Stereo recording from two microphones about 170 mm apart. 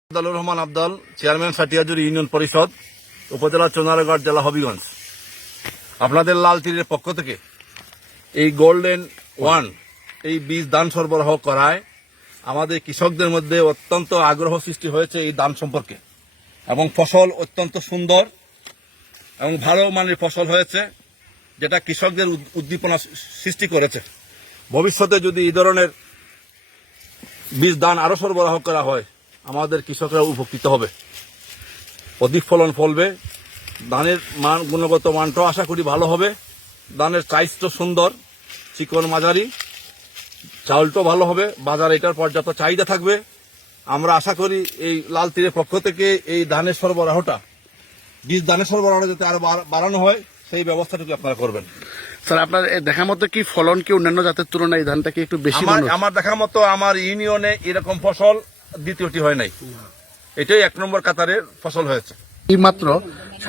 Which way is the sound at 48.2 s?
45° left (ahead or behind).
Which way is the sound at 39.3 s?
40° right (ahead or behind).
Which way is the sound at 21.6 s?
90° right.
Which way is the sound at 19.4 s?
90° right.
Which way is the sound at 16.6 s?
30° right (ahead or behind).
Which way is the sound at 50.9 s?
45° left (ahead or behind).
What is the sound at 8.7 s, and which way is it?
A man's voice, 10° right (ahead or behind).